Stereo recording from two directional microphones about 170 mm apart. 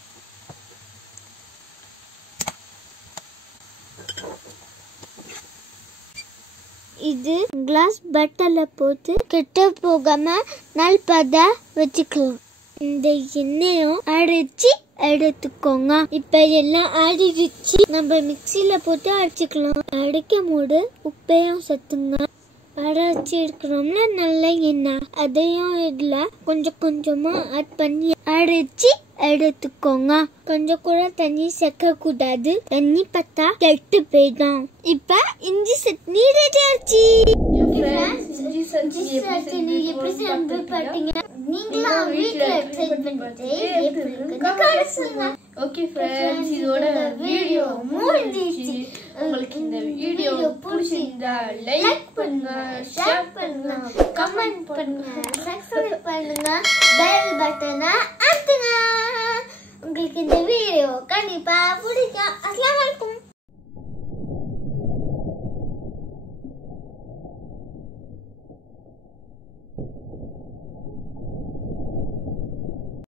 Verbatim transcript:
இது கிளாஸ் பட்டர்ல போட்டு கெட்டு போகாம நல்பதா வச்சுக்கலாம். இந்த எண்ணெயும் அரைச்சி எடுத்துக்கோங்க. இப்ப எல்லாம் அரைச்சி நம்ம மிக்சியில போட்டு அரைச்சிக்கலாம். அரைக்கும் போது உப்பையும் சத்துங்க. அரைச்சி எடுக்கிறோம்னா நல்ல எண்ணெய் அதையும் இதுல கொஞ்சம் கொஞ்சமா ஆட் பண்ணி அரைச்சி எடுத்துக்கோங்க. கொஞ்சம் கூட தண்ணி சேர்க்க கூடாது. தண்ணி பத்தா கெட்டு போயிடும். இப்ப இஞ்சி சட்னி ரெடி ஆச்சு. இஞ்சி சட்னி எப்படி செஞ்சு பாத்தீங்க? நீங்களா வீட்ல ட்ரை பண்ணிட்டு எப்படி இருக்குன்னு சொல்லுங்க. ஓகே फ्रेंड्स, இதோட வீடியோ முடிஞ்சிச்சு. உங்களுக்கு இந்த வீடியோ பிடிச்சிருந்தா லைக் பண்ணுங்க, ஷேர் பண்ணுங்க, கமெண்ட் பண்ணுங்க, சப்ஸ்கிரைப் பண்ணுங்க, பெல் பட்டனை அழுத்துங்க. உங்களுக்கு இந்த வீடியோ கண்டிப்பா பிடிக்கும். அஸ்ஸலாமு அலைக்கும்.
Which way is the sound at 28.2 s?
10° right (ahead or behind).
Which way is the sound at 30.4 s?
40° right (ahead or behind).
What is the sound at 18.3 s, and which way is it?
A child's voice, 45° right (ahead or behind).